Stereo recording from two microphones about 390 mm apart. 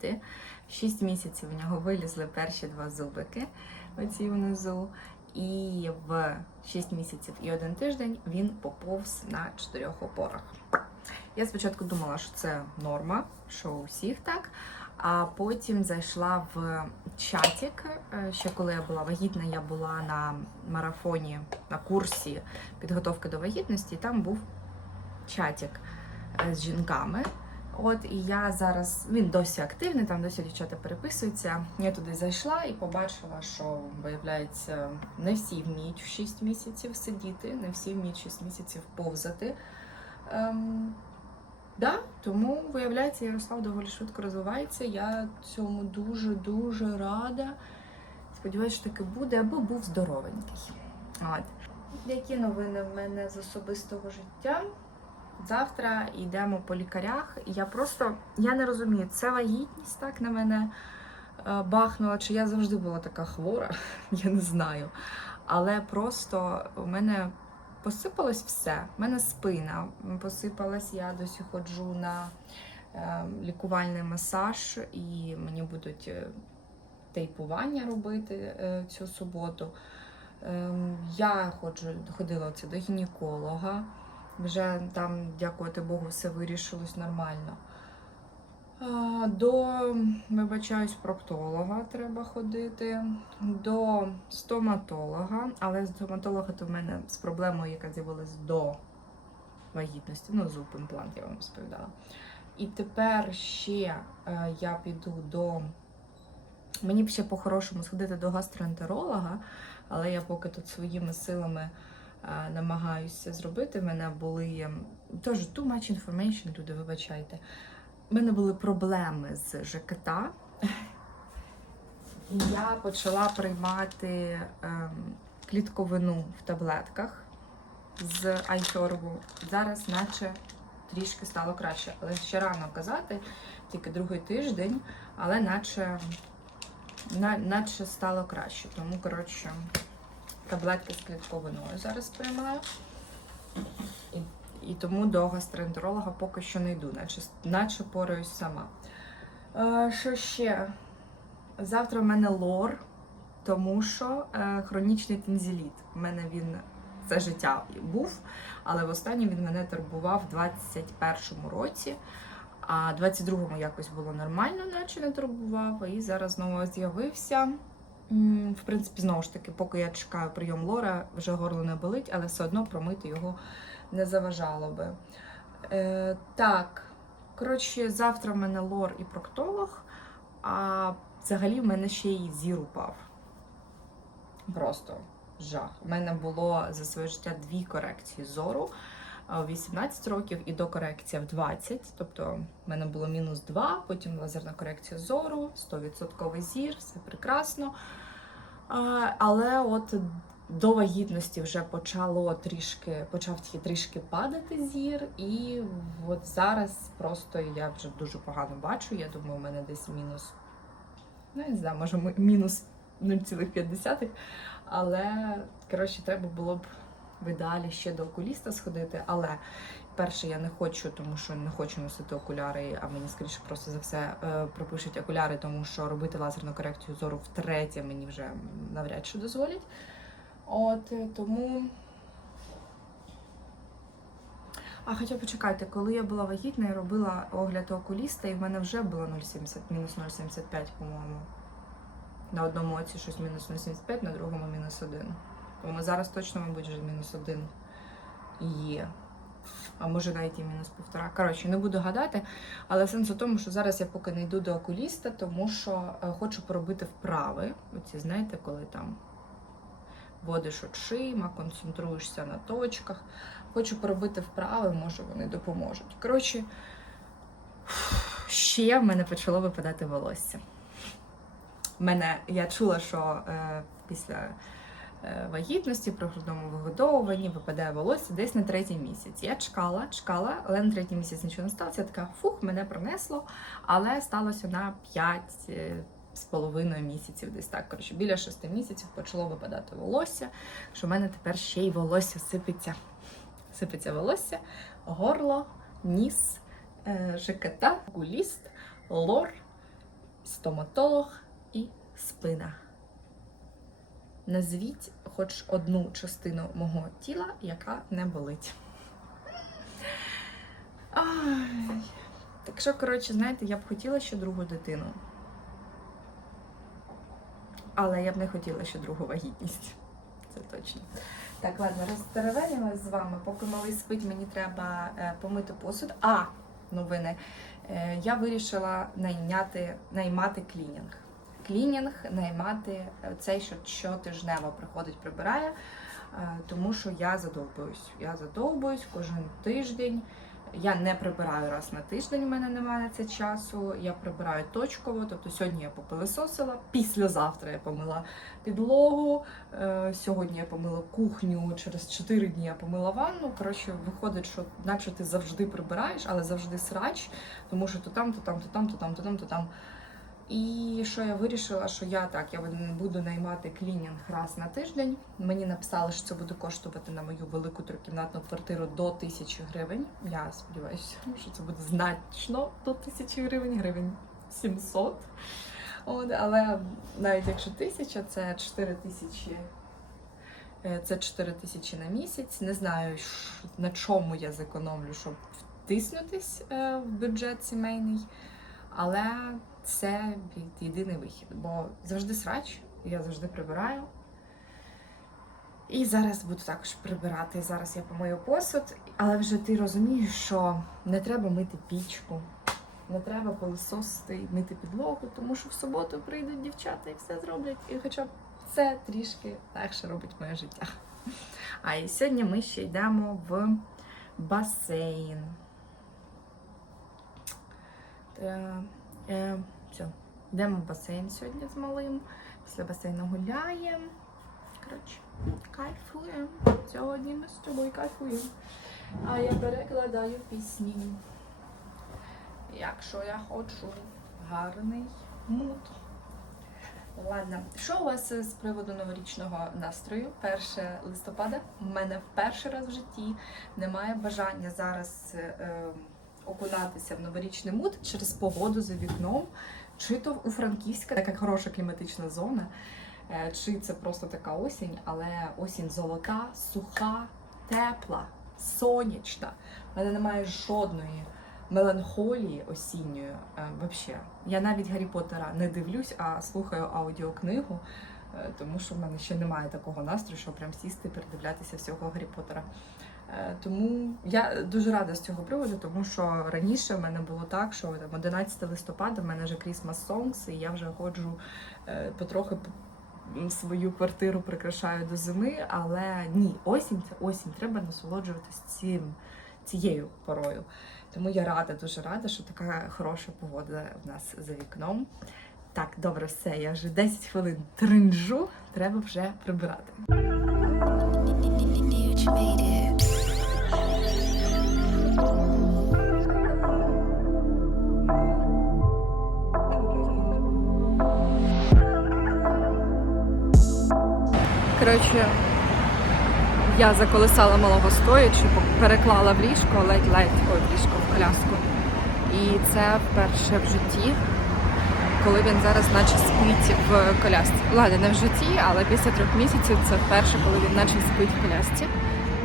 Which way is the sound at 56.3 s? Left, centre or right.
Centre.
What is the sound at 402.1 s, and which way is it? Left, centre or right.
A woman's voice, centre.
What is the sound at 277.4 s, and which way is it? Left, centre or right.
Speech, left.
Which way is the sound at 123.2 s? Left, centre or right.
Centre.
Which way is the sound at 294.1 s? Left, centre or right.
Left.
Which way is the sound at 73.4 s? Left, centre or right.
Centre.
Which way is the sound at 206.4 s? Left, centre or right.
Left.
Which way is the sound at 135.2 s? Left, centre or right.
Centre.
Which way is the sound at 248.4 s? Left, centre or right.
Left.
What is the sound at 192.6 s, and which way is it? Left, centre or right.
Speech, left.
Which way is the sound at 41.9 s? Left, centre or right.
Centre.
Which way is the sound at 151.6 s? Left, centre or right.
Centre.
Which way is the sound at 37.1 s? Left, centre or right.
Left.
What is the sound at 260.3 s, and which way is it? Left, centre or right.
Speech, centre.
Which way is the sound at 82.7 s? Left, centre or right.
Centre.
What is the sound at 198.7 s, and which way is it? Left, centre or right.
Speech, centre.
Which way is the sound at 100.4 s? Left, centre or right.
Centre.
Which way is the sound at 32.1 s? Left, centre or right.
Left.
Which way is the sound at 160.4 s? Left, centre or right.
Centre.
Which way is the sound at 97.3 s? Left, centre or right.
Centre.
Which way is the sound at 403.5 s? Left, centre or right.
Centre.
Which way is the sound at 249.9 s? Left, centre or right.
Centre.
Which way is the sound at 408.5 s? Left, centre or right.
Centre.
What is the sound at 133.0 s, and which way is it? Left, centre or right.
Speech, left.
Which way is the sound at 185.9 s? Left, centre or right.
Left.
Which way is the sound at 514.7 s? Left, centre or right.
Centre.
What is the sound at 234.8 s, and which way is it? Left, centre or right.
Speech, centre.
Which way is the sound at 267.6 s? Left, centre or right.
Centre.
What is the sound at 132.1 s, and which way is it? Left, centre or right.
A woman's voice, centre.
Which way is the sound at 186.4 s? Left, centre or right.
Centre.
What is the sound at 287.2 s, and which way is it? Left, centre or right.
A woman's voice, centre.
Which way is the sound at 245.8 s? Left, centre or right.
Centre.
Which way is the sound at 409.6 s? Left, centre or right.
Left.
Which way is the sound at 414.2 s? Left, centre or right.
Centre.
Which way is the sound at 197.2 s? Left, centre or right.
Left.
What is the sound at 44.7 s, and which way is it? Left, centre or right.
Speech, left.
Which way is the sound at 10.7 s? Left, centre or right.
Centre.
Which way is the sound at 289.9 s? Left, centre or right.
Centre.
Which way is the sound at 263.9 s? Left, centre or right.
Centre.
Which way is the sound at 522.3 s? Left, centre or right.
Centre.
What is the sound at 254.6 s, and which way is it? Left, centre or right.
Speech, centre.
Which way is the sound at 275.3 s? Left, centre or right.
Centre.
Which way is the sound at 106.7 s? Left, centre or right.
Centre.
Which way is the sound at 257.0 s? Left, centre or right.
Centre.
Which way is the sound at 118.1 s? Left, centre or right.
Centre.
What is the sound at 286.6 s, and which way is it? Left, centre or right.
Speech, left.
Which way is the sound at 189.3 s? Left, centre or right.
Centre.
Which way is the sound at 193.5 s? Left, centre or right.
Centre.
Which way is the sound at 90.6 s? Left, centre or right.
Centre.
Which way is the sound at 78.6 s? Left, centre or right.
Centre.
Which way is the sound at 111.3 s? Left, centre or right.
Left.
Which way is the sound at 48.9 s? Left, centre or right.
Centre.